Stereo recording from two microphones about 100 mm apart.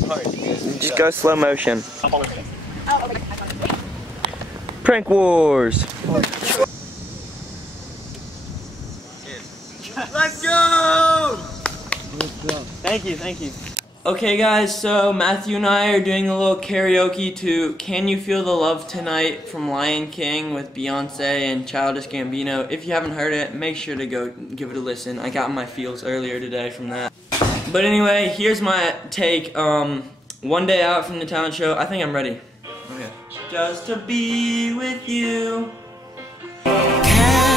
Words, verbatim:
Just go slow motion. Prank Wars! Let's go! Thank you, thank you. Okay guys, so Matthew and I are doing a little karaoke to Can You Feel the Love Tonight from Lion King with Beyonce and Childish Gambino. If you haven't heard it, make sure to go give it a listen. I got my feels earlier today from that. But anyway, here's my take. Um, one day out from the talent show. I think I'm ready. Okay. Just to be with you.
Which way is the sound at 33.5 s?
10° left (ahead or behind).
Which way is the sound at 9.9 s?
5° left (ahead or behind).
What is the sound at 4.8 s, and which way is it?
Speech, 10° right (ahead or behind).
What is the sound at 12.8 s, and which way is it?
Speech, 5° left (ahead or behind).